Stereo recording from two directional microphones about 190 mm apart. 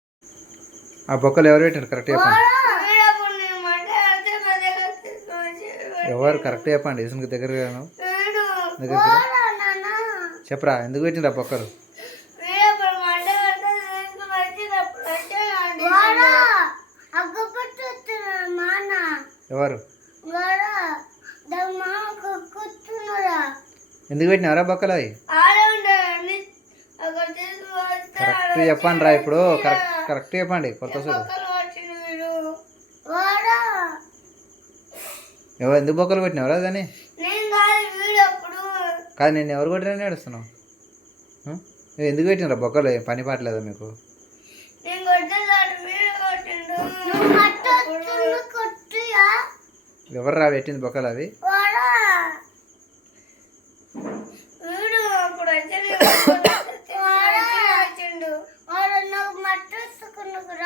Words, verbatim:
ఆ బొక్కలు ఎవరు పెట్టారు కరెక్ట్ చెప్పండి. ఎవరు కరెక్ట్ చెప్పండి. ఇసునికి దగ్గరగా దగ్గర చెప్పరా ఎందుకు పెట్టిండ్రు ఆ బొక్కలు? ఎవరు ఎందుకు పెట్టినారా బొక్కలు? అవి కరెక్ట్ చెప్పండి రా. ఇప్పుడు కరెక్ట్ కరెక్ట్ చెప్పండి. కొత్త సోలు ఎవరు ఎందుకు బొక్కలు కొట్టినావురా దాన్ని? కాదు నేను ఎవరు కొట్టినా ఏడుస్తున్నావు? ఎందుకు పెట్టినరా బొక్కలు? పని పాటలేదా మీకు? ఎవరు రా పెట్టింది బొక్కలు? అవి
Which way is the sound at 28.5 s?
Centre (ahead or behind).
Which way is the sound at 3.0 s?
20° left (ahead or behind).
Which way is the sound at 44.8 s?
20° left (ahead or behind).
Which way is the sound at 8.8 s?
15° right (ahead or behind).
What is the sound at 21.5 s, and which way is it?
Child singing, 15° right (ahead or behind).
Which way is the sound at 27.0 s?
20° left (ahead or behind).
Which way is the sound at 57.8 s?
20° left (ahead or behind).